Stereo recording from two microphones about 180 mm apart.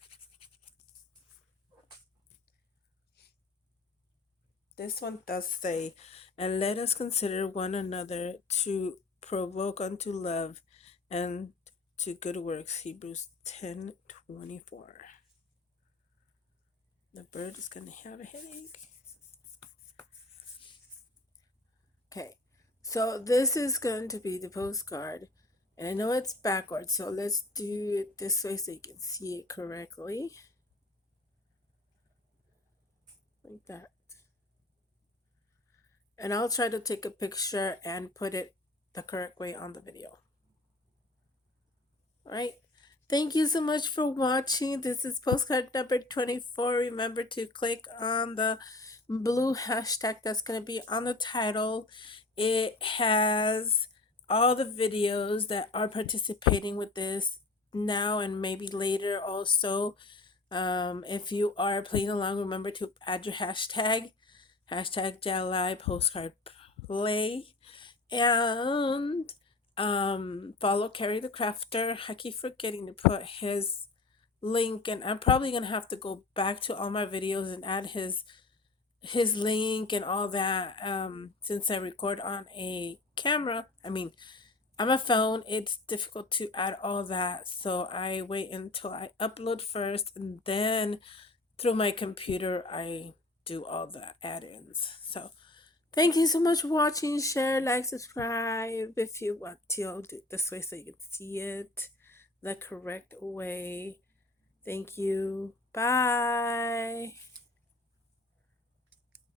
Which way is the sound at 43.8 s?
25° left (ahead or behind).